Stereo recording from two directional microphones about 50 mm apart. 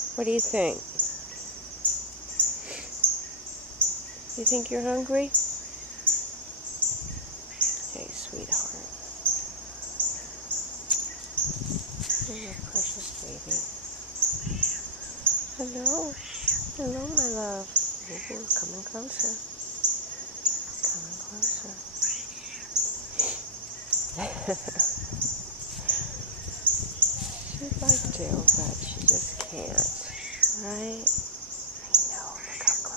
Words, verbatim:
What do you think? You think you're hungry? Hey, sweetheart. You're a precious baby. Hello. Hello, my love. Ooh, coming closer. Coming closer. She'd like to, but she just can't. Right? I know. Look how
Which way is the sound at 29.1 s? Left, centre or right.
Left.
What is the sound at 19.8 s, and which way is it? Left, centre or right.
Cricket, left.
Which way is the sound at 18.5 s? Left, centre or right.
Left.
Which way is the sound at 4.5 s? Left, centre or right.
Right.